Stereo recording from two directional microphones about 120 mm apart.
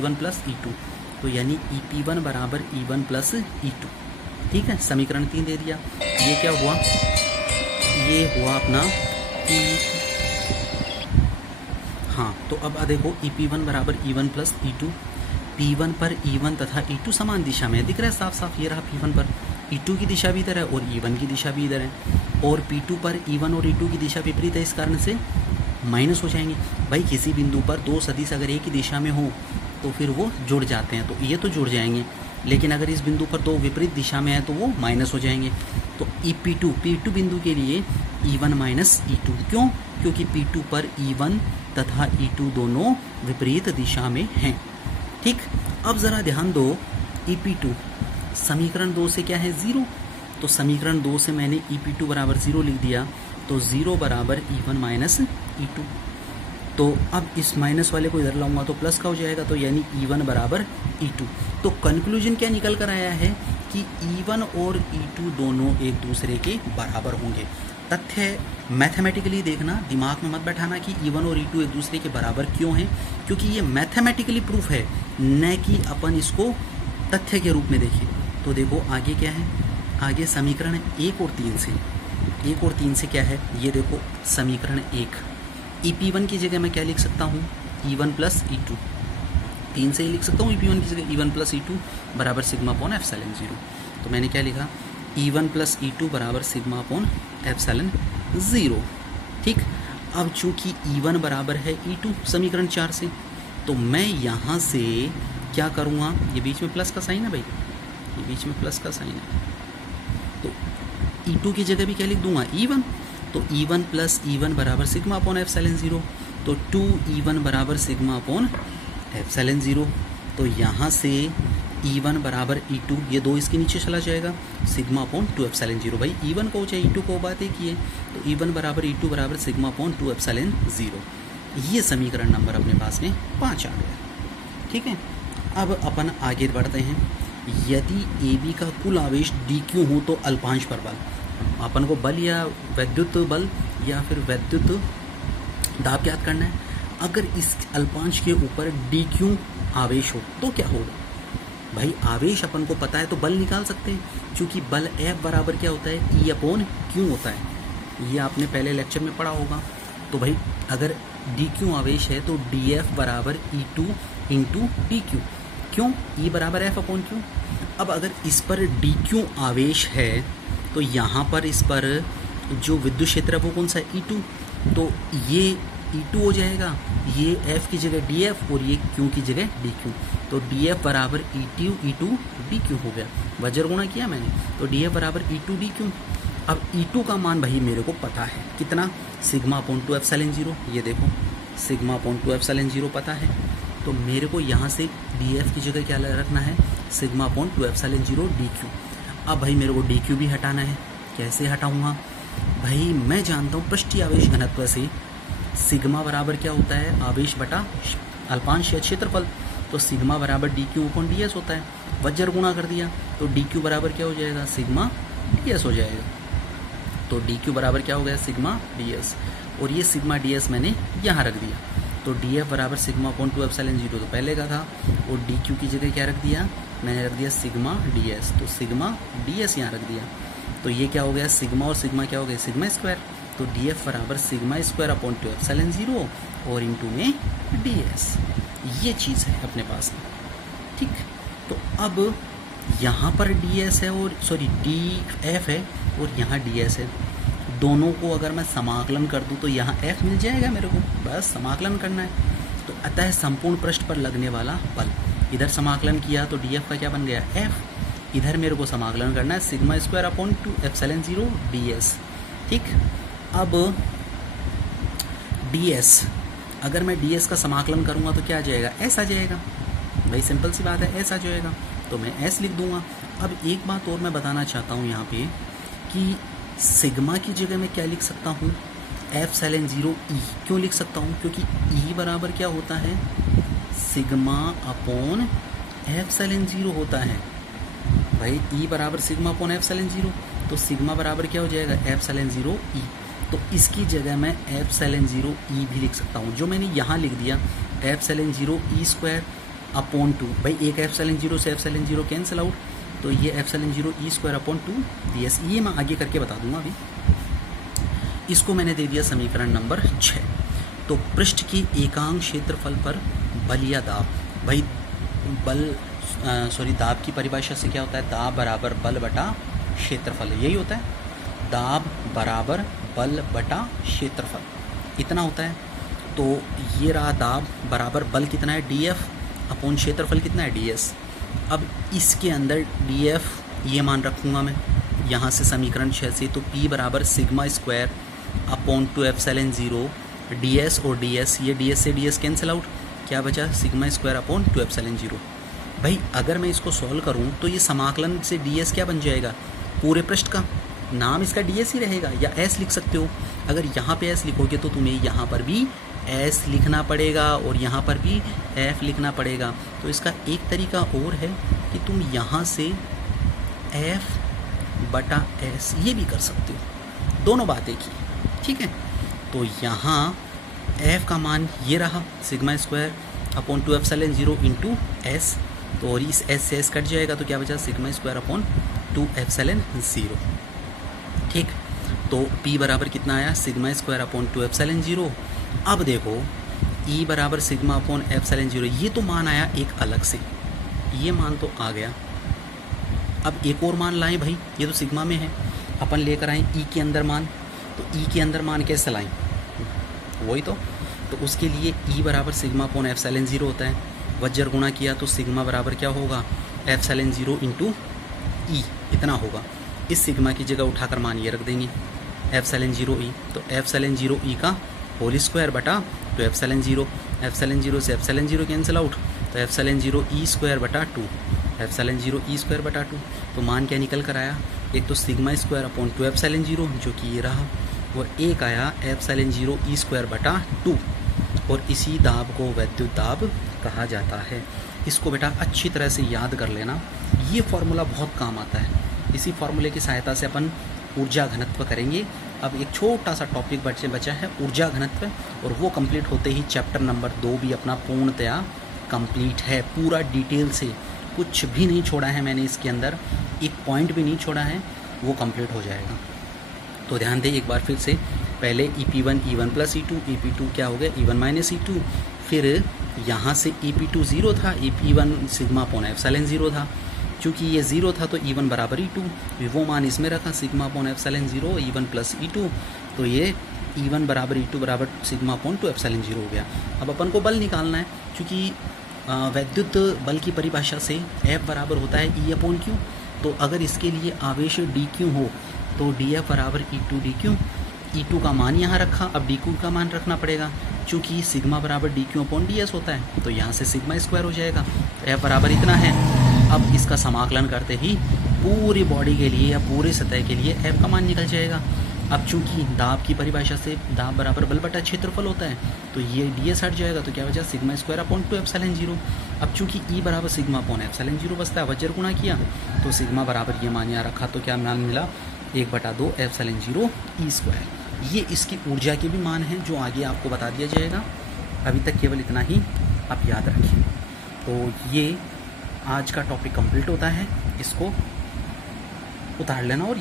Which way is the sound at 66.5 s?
Centre (ahead or behind).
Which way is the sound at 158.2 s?
10° left (ahead or behind).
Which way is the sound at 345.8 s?
5° left (ahead or behind).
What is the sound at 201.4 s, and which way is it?
Speech, 15° left (ahead or behind).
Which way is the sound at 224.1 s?
10° left (ahead or behind).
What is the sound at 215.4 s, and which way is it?
Speech, 10° left (ahead or behind).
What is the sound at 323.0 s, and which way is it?
Speech, centre (ahead or behind).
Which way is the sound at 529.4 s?
5° left (ahead or behind).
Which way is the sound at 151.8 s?
20° left (ahead or behind).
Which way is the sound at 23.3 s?
10° left (ahead or behind).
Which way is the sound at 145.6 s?
15° left (ahead or behind).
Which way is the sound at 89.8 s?
10° left (ahead or behind).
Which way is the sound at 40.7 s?
10° left (ahead or behind).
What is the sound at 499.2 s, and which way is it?
Speech, 10° left (ahead or behind).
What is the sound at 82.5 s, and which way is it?
Speech, 5° left (ahead or behind).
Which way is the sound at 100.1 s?
5° left (ahead or behind).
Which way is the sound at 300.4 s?
15° left (ahead or behind).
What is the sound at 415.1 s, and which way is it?
Speech, centre (ahead or behind).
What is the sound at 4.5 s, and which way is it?
Speech, 15° left (ahead or behind).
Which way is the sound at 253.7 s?
10° left (ahead or behind).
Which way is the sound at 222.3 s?
15° left (ahead or behind).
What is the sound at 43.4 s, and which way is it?
Speech, 10° left (ahead or behind).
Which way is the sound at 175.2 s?
15° left (ahead or behind).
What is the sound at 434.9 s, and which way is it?
Speech, centre (ahead or behind).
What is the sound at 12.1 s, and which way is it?
Speech, 15° left (ahead or behind).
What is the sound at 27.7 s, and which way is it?
Speech, 10° left (ahead or behind).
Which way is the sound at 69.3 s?
Centre (ahead or behind).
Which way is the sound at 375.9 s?
Centre (ahead or behind).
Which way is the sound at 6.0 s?
50° left (ahead or behind).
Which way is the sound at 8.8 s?
55° left (ahead or behind).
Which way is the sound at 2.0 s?
15° left (ahead or behind).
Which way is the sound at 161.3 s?
20° left (ahead or behind).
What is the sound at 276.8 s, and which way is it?
Speech, 15° left (ahead or behind).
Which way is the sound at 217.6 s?
10° left (ahead or behind).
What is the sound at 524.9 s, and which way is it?
Speech, 15° left (ahead or behind).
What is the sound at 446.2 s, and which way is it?
Speech, 5° left (ahead or behind).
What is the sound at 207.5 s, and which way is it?
Speech, 15° left (ahead or behind).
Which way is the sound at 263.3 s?
20° left (ahead or behind).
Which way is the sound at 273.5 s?
15° left (ahead or behind).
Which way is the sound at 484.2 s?
15° left (ahead or behind).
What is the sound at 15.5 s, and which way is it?
Speech, 10° left (ahead or behind).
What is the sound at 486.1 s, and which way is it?
Speech, 15° left (ahead or behind).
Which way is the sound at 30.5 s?
10° left (ahead or behind).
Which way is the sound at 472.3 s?
Centre (ahead or behind).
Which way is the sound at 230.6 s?
15° left (ahead or behind).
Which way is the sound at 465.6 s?
5° left (ahead or behind).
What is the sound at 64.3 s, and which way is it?
Speech, 5° left (ahead or behind).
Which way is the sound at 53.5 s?
15° left (ahead or behind).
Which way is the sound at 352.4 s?
5° left (ahead or behind).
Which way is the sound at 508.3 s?
10° left (ahead or behind).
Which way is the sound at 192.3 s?
Centre (ahead or behind).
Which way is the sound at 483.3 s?
5° left (ahead or behind).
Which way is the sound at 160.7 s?
15° left (ahead or behind).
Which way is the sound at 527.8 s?
10° left (ahead or behind).